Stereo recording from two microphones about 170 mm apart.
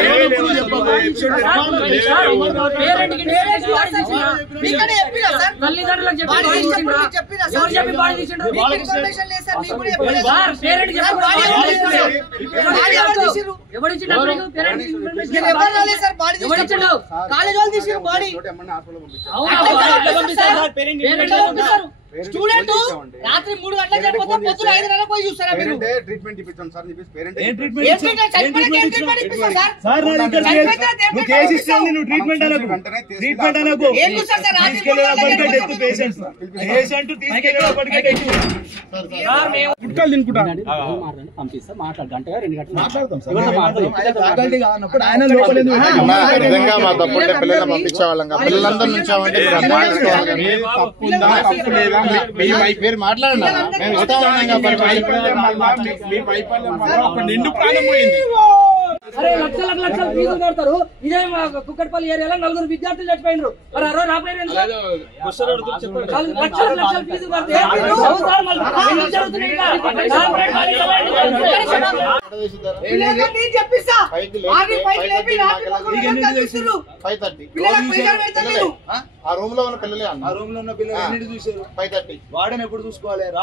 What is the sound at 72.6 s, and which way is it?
A woman's voice, 25° right (ahead or behind).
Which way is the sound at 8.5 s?
30° right (ahead or behind).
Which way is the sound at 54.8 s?
90° right.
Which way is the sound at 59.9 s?
15° left (ahead or behind).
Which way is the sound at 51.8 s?
90° right.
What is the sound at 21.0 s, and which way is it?
A man's voice, 35° right (ahead or behind).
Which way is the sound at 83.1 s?
30° right (ahead or behind).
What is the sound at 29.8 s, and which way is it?
A man's voice, 35° right (ahead or behind).